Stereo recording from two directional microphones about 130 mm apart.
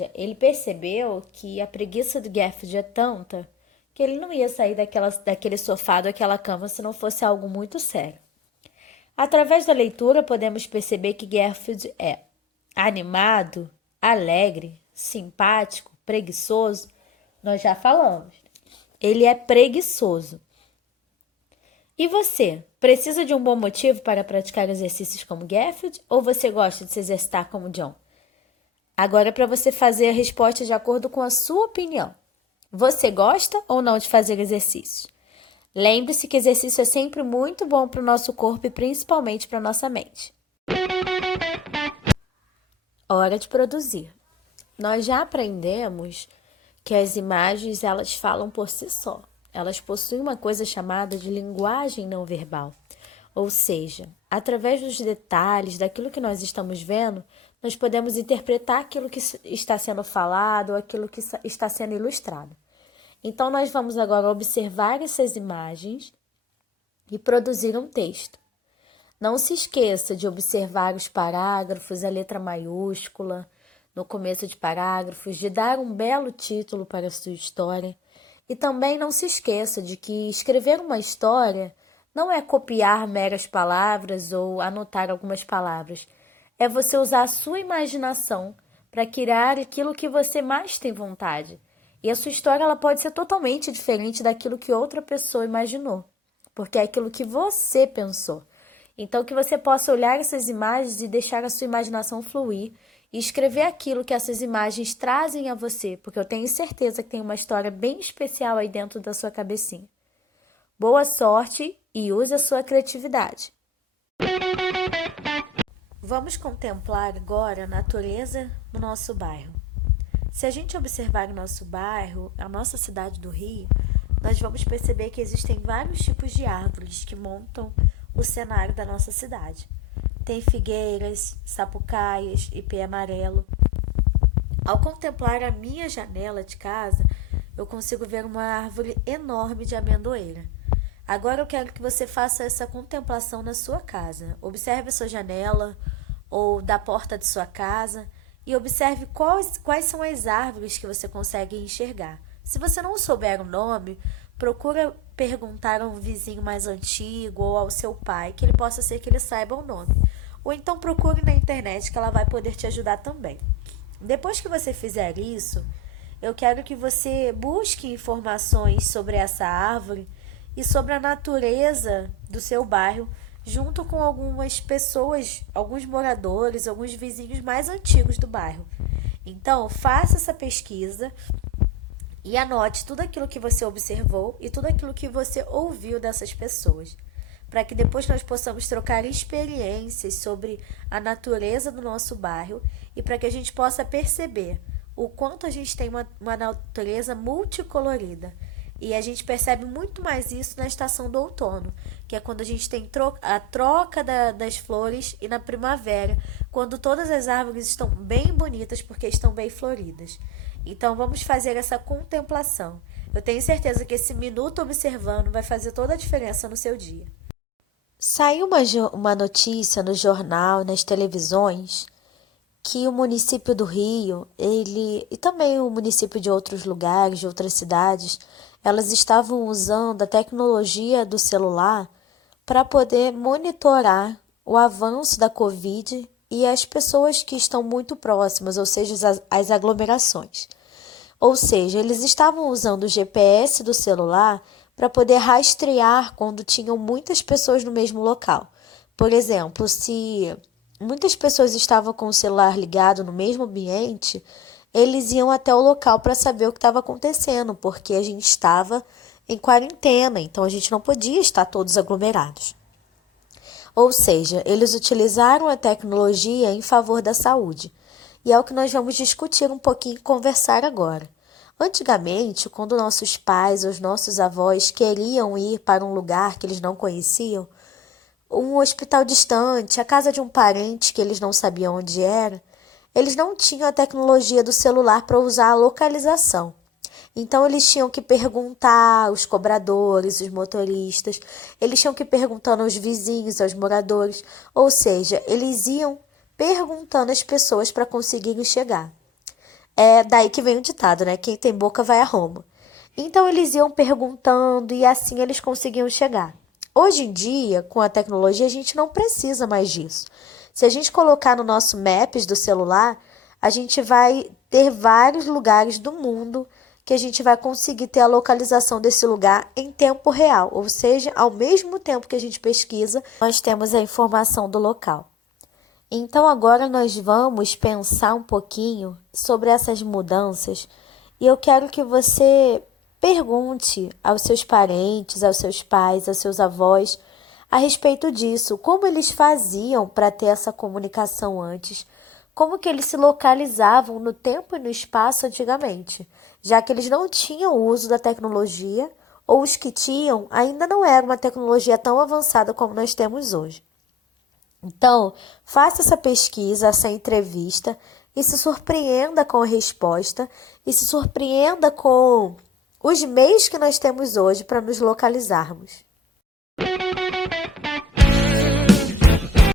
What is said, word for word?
Ele percebeu que a preguiça do Gertrude é tanta que ele não ia sair daquela, daquele sofá, daquela cama, se não fosse algo muito sério. Através da leitura, podemos perceber que Gertrude é animado, alegre, simpático, preguiçoso. Nós já falamos. Ele é preguiçoso. E você? Precisa de um bom motivo para praticar exercícios como Gertrude ou você gosta de se exercitar como John? Agora é para você fazer a resposta de acordo com a sua opinião. Você gosta ou não de fazer exercícios? Lembre-se que exercício é sempre muito bom para o nosso corpo e principalmente para a nossa mente. Hora de produzir. Nós já aprendemos que as imagens elas falam por si só. Elas possuem uma coisa chamada de linguagem não verbal. Ou seja, através dos detalhes daquilo que nós estamos vendo, nós podemos interpretar aquilo que está sendo falado ou aquilo que está sendo ilustrado. Então, nós vamos agora observar essas imagens e produzir um texto. Não se esqueça de observar os parágrafos, a letra maiúscula, no começo de parágrafos, de dar um belo título para a sua história. E também não se esqueça de que escrever uma história não é copiar meras palavras ou anotar algumas palavras. É você usar a sua imaginação para criar aquilo que você mais tem vontade. E a sua história ela pode ser totalmente diferente daquilo que outra pessoa imaginou, porque é aquilo que você pensou. Então, que você possa olhar essas imagens e deixar a sua imaginação fluir e escrever aquilo que essas imagens trazem a você, porque eu tenho certeza que tem uma história bem especial aí dentro da sua cabecinha. Boa sorte e use a sua criatividade. Vamos contemplar agora a natureza do nosso bairro. Se a gente observar o nosso bairro, a nossa cidade do Rio, nós vamos perceber que existem vários tipos de árvores que montam o cenário da nossa cidade. Tem figueiras, sapucaias, ipê amarelo. Ao contemplar a minha janela de casa, eu consigo ver uma árvore enorme de amendoeira. Agora eu quero que você faça essa contemplação na sua casa. Observe a sua janela ou da porta de sua casa e observe quais, quais são as árvores que você consegue enxergar. Se você não souber o nome, procura perguntar a um vizinho mais antigo ou ao seu pai, que ele possa ser que ele saiba o nome. Ou então procure na internet, que ela vai poder te ajudar também. Depois que você fizer isso, eu quero que você busque informações sobre essa árvore e sobre a natureza do seu bairro, junto com algumas pessoas, alguns moradores, alguns vizinhos mais antigos do bairro. Então, faça essa pesquisa e anote tudo aquilo que você observou e tudo aquilo que você ouviu dessas pessoas. para que depois nós possamos trocar experiências sobre a natureza do nosso bairro e para que a gente possa perceber o quanto a gente tem uma, uma natureza multicolorida. E a gente percebe muito mais isso na estação do outono, que é quando a gente tem troca, a troca da, das flores, e na primavera, quando todas as árvores estão bem bonitas porque estão bem floridas. Então vamos fazer essa contemplação. Eu tenho certeza que esse minuto observando vai fazer toda a diferença no seu dia. Saiu uma, uma notícia no jornal, nas televisões, que o município do Rio, ele e também o município de outros lugares, de outras cidades, elas estavam usando a tecnologia do celular para poder monitorar o avanço da Covid e as pessoas que estão muito próximas, ou seja, as, as aglomerações. Ou seja, eles estavam usando o G P S do celular para poder rastrear quando tinham muitas pessoas no mesmo local. Por exemplo, se muitas pessoas estavam com o celular ligado no mesmo ambiente, eles iam até o local para saber o que estava acontecendo, porque a gente estava em quarentena, então a gente não podia estar todos aglomerados. Ou seja, eles utilizaram a tecnologia em favor da saúde. E é o que nós vamos discutir um pouquinho e conversar agora. Antigamente, quando nossos pais ou os nossos avós queriam ir para um lugar que eles não conheciam, um hospital distante, a casa de um parente que eles não sabiam onde era, eles não tinham a tecnologia do celular para usar a localização. Então, eles tinham que perguntar aos cobradores, os motoristas, eles tinham que ir perguntando aos vizinhos, aos moradores, ou seja, eles iam perguntando às pessoas para conseguirem chegar. É daí que vem o ditado, né? Quem tem boca vai a Roma. Então, eles iam perguntando e assim eles conseguiam chegar. Hoje em dia, com a tecnologia, a gente não precisa mais disso. Se a gente colocar no nosso Maps do celular, a gente vai ter vários lugares do mundo que a gente vai conseguir ter a localização desse lugar em tempo real. Ou seja, ao mesmo tempo que a gente pesquisa, nós temos a informação do local. Então, agora nós vamos pensar um pouquinho sobre essas mudanças e eu quero que você pergunte aos seus parentes, aos seus pais, aos seus avós a respeito disso, como eles faziam para ter essa comunicação antes, como que eles se localizavam no tempo e no espaço antigamente, já que eles não tinham o uso da tecnologia ou os que tinham ainda não era uma tecnologia tão avançada como nós temos hoje. Então, faça essa pesquisa, essa entrevista e se surpreenda com a resposta e se surpreenda com os meios que nós temos hoje para nos localizarmos.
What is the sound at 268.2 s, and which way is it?
A woman's voice, 15° left (ahead or behind).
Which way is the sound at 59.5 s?
40° left (ahead or behind).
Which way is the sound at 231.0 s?
30° left (ahead or behind).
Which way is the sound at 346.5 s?
25° left (ahead or behind).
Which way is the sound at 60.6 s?
20° left (ahead or behind).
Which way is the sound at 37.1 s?
15° left (ahead or behind).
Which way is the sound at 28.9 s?
50° left (ahead or behind).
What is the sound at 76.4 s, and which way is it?
Speech, 30° left (ahead or behind).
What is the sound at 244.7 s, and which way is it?
A woman's voice, 30° left (ahead or behind).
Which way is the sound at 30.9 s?
25° left (ahead or behind).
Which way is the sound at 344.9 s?
15° left (ahead or behind).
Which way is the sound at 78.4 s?
20° left (ahead or behind).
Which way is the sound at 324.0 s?
30° left (ahead or behind).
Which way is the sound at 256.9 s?
20° left (ahead or behind).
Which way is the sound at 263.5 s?
25° left (ahead or behind).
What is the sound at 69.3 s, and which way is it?
A woman's voice, 30° left (ahead or behind).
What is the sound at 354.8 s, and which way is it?
A woman's voice, 35° left (ahead or behind).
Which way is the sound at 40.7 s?
Centre (ahead or behind).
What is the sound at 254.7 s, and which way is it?
A woman's voice, 25° left (ahead or behind).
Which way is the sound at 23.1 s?
60° left (ahead or behind).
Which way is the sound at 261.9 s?
45° left (ahead or behind).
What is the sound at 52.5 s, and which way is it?
Speech, 60° left (ahead or behind).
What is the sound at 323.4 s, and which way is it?
A woman's voice, 40° left (ahead or behind).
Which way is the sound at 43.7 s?
20° left (ahead or behind).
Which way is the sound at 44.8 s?
40° left (ahead or behind).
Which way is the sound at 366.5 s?
Centre (ahead or behind).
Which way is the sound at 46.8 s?
55° left (ahead or behind).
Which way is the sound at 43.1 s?
45° left (ahead or behind).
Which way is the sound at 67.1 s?
25° left (ahead or behind).